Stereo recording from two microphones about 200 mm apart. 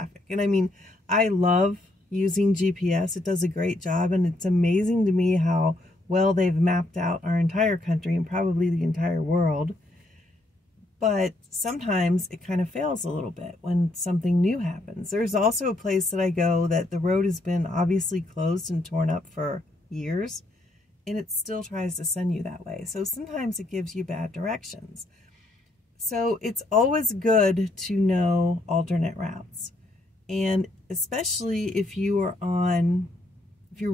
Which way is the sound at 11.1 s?
Centre (ahead or behind).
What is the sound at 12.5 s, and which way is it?
Speech, 35° right (ahead or behind).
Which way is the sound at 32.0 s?
40° right (ahead or behind).